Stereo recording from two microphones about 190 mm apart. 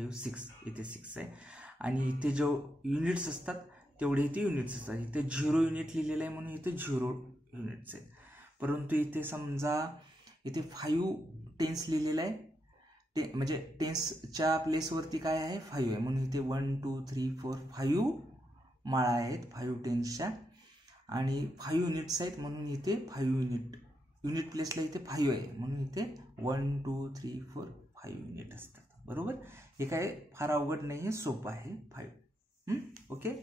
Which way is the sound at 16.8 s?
20° right (ahead or behind).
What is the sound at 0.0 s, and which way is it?
A man's voice, 5° right (ahead or behind).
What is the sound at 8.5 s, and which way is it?
A man's voice, 10° right (ahead or behind).